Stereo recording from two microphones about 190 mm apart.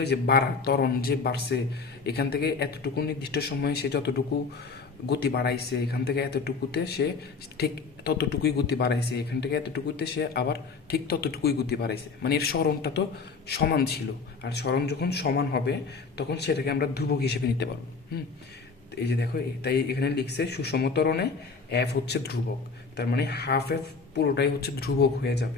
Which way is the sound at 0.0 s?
60° left (ahead or behind).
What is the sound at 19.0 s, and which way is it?
A man's voice, 60° left (ahead or behind).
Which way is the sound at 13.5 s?
60° left (ahead or behind).